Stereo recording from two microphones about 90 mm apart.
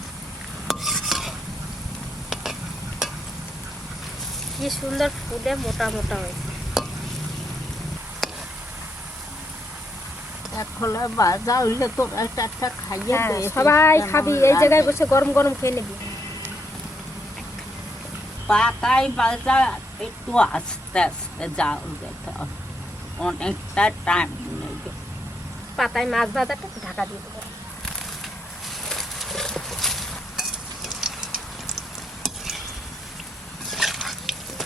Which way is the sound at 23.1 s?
10° left (ahead or behind).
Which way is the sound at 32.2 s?
5° right (ahead or behind).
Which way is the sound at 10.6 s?
35° left (ahead or behind).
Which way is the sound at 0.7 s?
Centre (ahead or behind).